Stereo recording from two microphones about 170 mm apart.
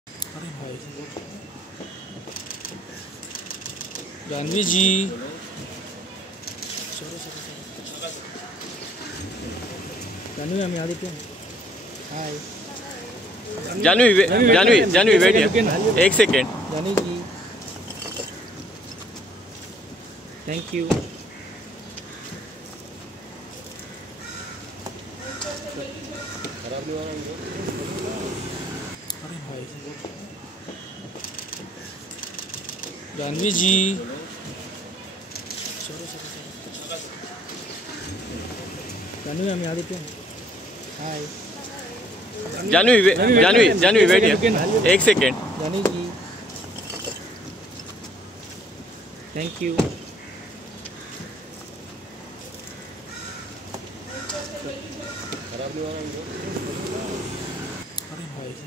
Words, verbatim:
जानवी जी जानवी हम यहाँ देखते हैं। हाय जानवी जानवी जानवी बैठिए एक second. Janvi ji thank you. Janvi जी जानवी हम यहाँ देखते हैं। हाय जानवी जानवी जानवी बैठिए एक second. Janvi ji thank you.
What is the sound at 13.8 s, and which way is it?
Speech, 5° left (ahead or behind).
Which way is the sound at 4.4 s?
50° left (ahead or behind).